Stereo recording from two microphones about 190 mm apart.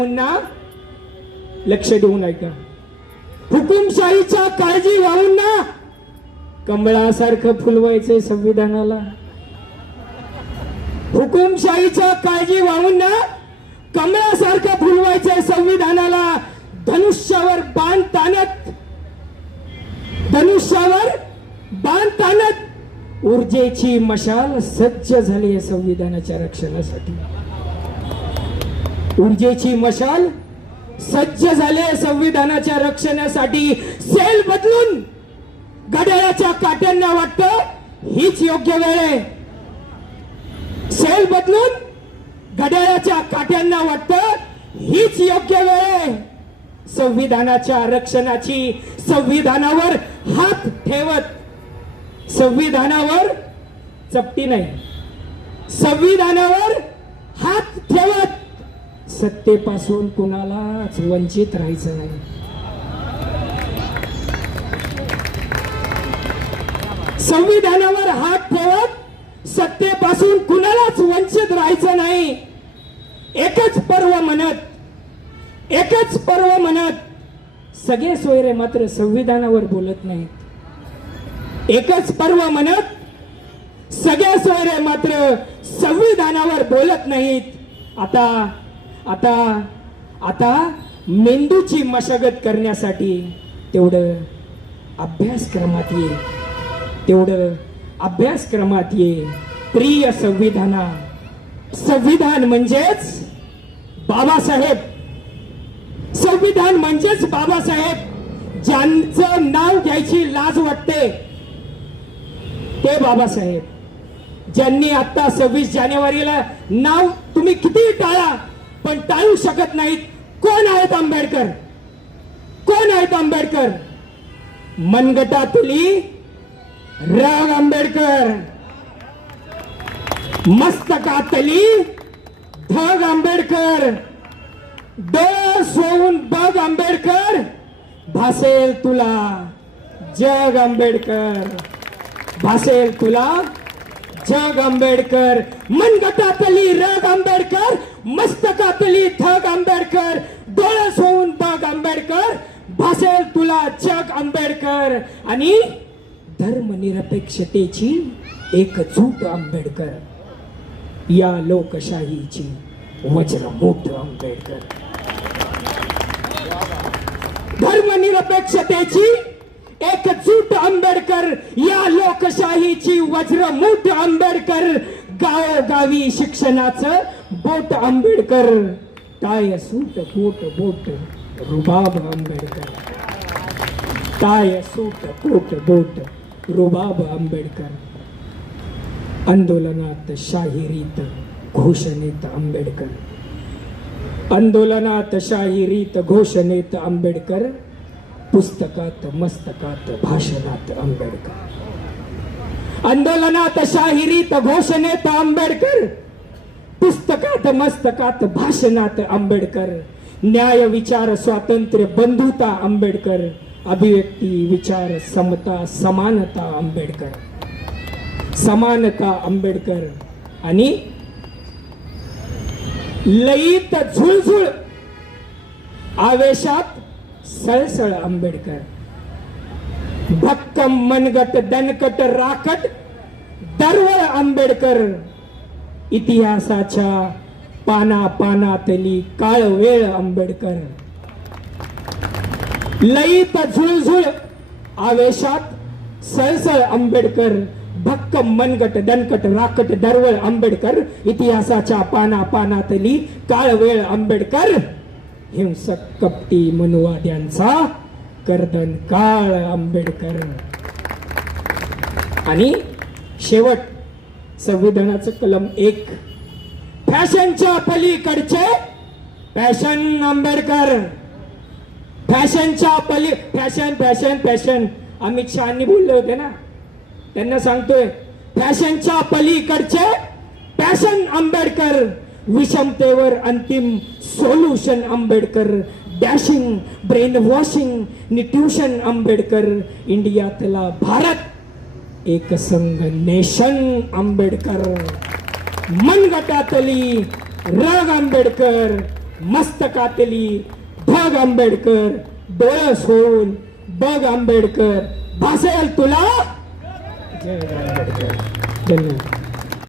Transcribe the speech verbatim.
ना लक्ष देऊन ऐका. हुकुमशाहीच्या काळजी वाहून ना कमळासारखं फुलवायचंय संविधानाला. हुकुमशाहीच्या काळजी वाहून ना कमळासारखं फुलवायचंय संविधानाला. धनुष्यावर बाण ताणत धनुष्यावर बाण ताणत ऊर्जेची मशाल सज्ज झाली आहे संविधानाच्या रक्षणासाठी. ऊर्जेची मशाल सज्ज झाले संविधानाच्या रक्षणासाठी. सेल बदलून घड्याळाच्या काट्यांना वाटतं हीच योग्य वेळ आहे. सेल बदलून घड्याळाच्या काट्यांना वाटतं हीच योग्य वेळ आहे संविधानाच्या रक्षणाची. संविधानावर हात ठेवत संविधानावर चपटी नाही, संविधानावर हात ठेवत सत्तेपासून कुणालाच वंचित राहायचं नाही. संविधानावर हात ठेवत सत्तेपासून कुणालाच वंचित राहायचं नाही. एकच पर्व म्हणत एकच पर्व म्हणत सगळे सोयरे मात्र संविधानावर बोलत नाहीत. एकच पर्व म्हणत सगळे सोयरे मात्र संविधानावर बोलत नाहीत. आता आता आता मेंदूची मशागत करण्यासाठी तेवढं अभ्यासक्रमात ये तेवढं अभ्यासक्रमात ये. प्रिय संविधाना, संविधान म्हणजेच बाबासाहेब. संविधान म्हणजेच बाबासाहेब. ज्यांचं नाव घ्यायची लाज वाटते ते बाबासाहेब. ज्यांनी आता सव्वीस जानेवारीला नाव तुम्ही किती टाळा पण टाळू शकत नाहीत. कोण आहेत आंबेडकर? कोण आहेत आंबेडकर? मनगटातली राग आंबेडकर, मस्तकातली धग आंबेडकर. डोळे सोडून बघ आंबेडकर, भासेल तुला जग आंबेडकर, भासेल तुला जग आंबेडकर. मनगटातली राग आंबेडकर, मस्तकातली धग आंबेडकर. डोळे सोडून बघ आंबेडकर, भासेल तुला जग आंबेडकर. आणि धर्मनिरपेक्षतेची एक झूट आंबेडकर, या लोकशाहीची वज्रमूठ आंबेडकर. धर्मनिरपेक्षतेची एक झूट आंबेडकर, या लोकशाहीची वज्रमूठ आंबेडकर. गावोगावी शिक्षणाचं बोट आंबेडकर, टाय सूट कोट बोट रुबाब आंबेडकर. टाय सूट कोट बोट रुबाब आंबेडकर. आंदोलनात शाहिरीत घोषणेत आंबेडकर. आंदोलनात शाहिरीत घोषणेत आंबेडकर. पुस्तकात मस्तकात भाषणात आंबेडकर. आंदोलनात शाहिरीत घोषणेत आंबेडकर. पुस्तकात मस्तकात भाषणात आंबेडकर. न्याय विचार स्वातंत्र्य बंधुता आंबेडकर. अभिव्यक्ती विचार समता समानता आंबेडकर. समानता आंबेडकर. आणि लयीत झुळझुळ आवेशात सळसळ आंबेडकर. भक्कम मनगट दणकट राकट दरवळ आंबेडकर. इतिहासाच्या पाना पानातली काळ वेळ आंबेडकर. लयीत झुळझुळ आवेशात सळसळ आंबेडकर. भक्कम मनगट दणकट राकट दरवळ आंबेडकर. इतिहासाच्या पाना पानातली काळ वेळ आंबेडकर. हिंसक कपटी मनुवाद्यांचा कर्दन काळ आंबेडकर. आणि शेवट संविधानाचं कलम एक, फॅशनच्या पलीकडचे फॅशन आंबेडकर. फॅशनच्या पली fashion fashion fashion Amit Sawhney बोलले होते ना, त्यांना सांगतोय फॅशनच्या पलीकडचे फॅशन आंबेडकर. विषमतेवर अंतिम solution Ambedkar. Dashing brain washing nutrition Ambedkar. इंडियातला Bharat एकसंघ नेशन आंबेडकर. मनगटातली रग आंबेडकर, मस्तकातली ढग आंबेडकर. डोळस होऊन बग आंबेडकर, भासेल तुला जय आंबेडकर. धन्यवाद.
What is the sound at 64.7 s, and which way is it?
Run, 65° right (ahead or behind).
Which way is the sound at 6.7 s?
25° left (ahead or behind).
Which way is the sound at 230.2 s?
25° left (ahead or behind).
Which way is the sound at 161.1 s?
25° left (ahead or behind).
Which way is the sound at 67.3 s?
25° left (ahead or behind).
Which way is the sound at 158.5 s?
25° left (ahead or behind).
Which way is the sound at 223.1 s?
25° left (ahead or behind).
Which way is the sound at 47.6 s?
25° left (ahead or behind).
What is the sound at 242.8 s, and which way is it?
A man's voice, 25° left (ahead or behind).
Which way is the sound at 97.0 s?
25° left (ahead or behind).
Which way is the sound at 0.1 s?
25° left (ahead or behind).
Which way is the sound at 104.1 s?
25° left (ahead or behind).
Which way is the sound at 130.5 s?
25° left (ahead or behind).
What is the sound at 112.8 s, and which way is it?
Speech, 25° left (ahead or behind).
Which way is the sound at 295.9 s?
25° left (ahead or behind).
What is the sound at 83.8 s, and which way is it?
A man's voice, 25° left (ahead or behind).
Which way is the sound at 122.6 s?
25° left (ahead or behind).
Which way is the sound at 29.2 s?
25° left (ahead or behind).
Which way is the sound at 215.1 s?
25° left (ahead or behind).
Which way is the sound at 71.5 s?
25° left (ahead or behind).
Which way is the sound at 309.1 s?
60° right (ahead or behind).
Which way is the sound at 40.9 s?
25° left (ahead or behind).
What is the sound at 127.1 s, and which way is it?
A man's voice, 25° left (ahead or behind).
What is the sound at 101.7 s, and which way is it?
Speech, 25° left (ahead or behind).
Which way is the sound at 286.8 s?
25° left (ahead or behind).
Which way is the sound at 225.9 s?
25° left (ahead or behind).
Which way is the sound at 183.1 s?
25° left (ahead or behind).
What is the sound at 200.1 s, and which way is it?
A man's voice, 25° left (ahead or behind).